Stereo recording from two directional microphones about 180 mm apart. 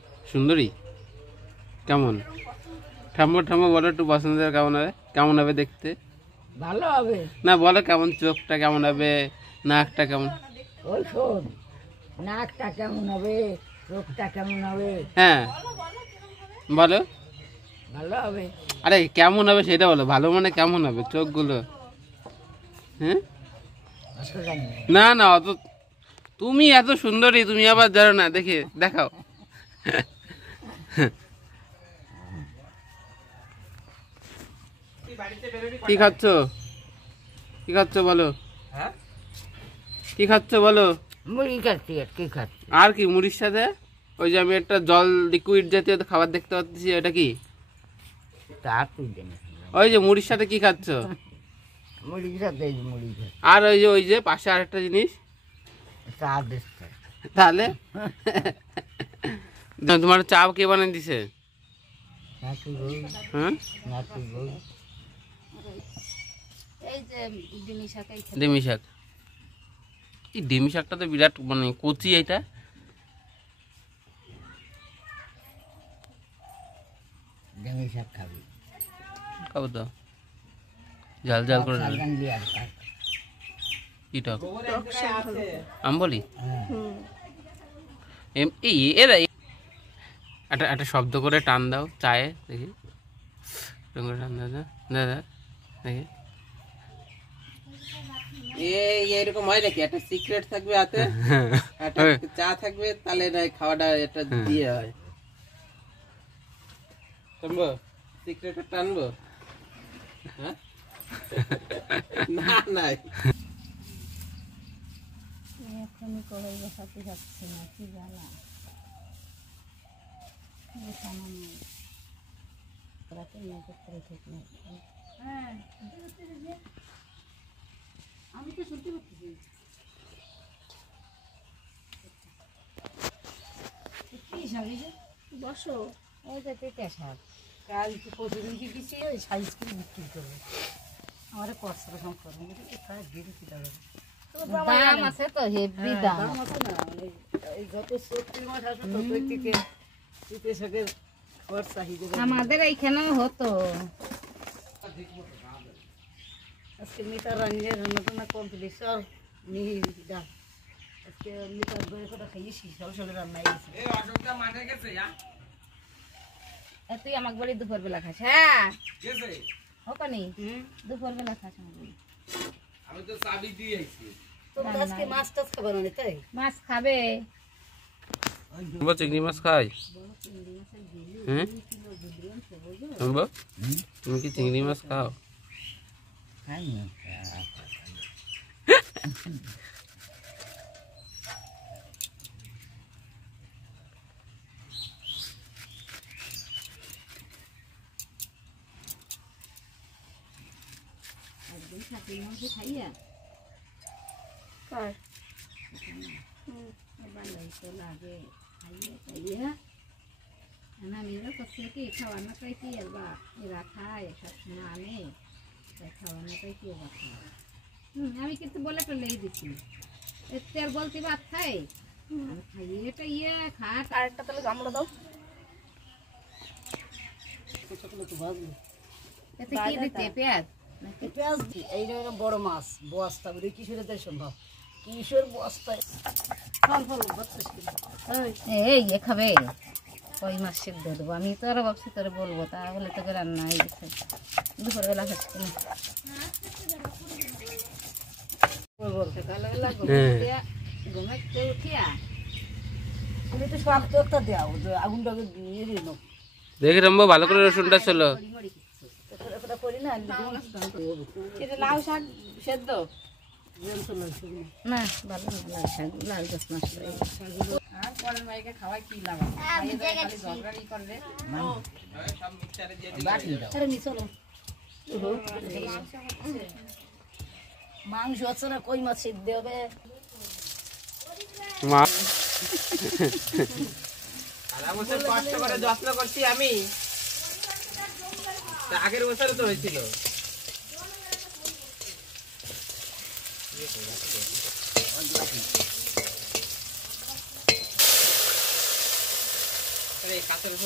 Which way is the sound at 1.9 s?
10° left (ahead or behind).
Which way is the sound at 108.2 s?
5° left (ahead or behind).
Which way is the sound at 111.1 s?
5° left (ahead or behind).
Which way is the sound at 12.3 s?
Centre (ahead or behind).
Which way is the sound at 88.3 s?
5° right (ahead or behind).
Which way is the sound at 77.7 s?
55° right (ahead or behind).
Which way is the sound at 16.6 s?
Centre (ahead or behind).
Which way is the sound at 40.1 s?
10° left (ahead or behind).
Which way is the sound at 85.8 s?
Centre (ahead or behind).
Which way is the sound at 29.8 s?
5° left (ahead or behind).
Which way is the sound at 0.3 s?
5° left (ahead or behind).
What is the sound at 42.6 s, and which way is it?
Speech, 10° left (ahead or behind).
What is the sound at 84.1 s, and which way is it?
Speech, centre (ahead or behind).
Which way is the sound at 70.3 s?
Centre (ahead or behind).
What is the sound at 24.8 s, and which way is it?
Speech, 5° left (ahead or behind).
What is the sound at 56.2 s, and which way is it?
Speech, centre (ahead or behind).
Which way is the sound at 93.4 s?
Centre (ahead or behind).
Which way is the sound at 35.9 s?
15° left (ahead or behind).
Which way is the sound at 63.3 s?
Centre (ahead or behind).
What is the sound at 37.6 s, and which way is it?
Speech, 15° left (ahead or behind).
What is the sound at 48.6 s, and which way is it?
Speech, centre (ahead or behind).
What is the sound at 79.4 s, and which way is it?
Cat, 5° right (ahead or behind).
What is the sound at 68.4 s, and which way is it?
Speech, centre (ahead or behind).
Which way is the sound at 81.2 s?
5° right (ahead or behind).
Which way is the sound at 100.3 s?
15° left (ahead or behind).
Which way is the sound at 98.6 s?
5° left (ahead or behind).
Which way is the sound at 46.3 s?
Centre (ahead or behind).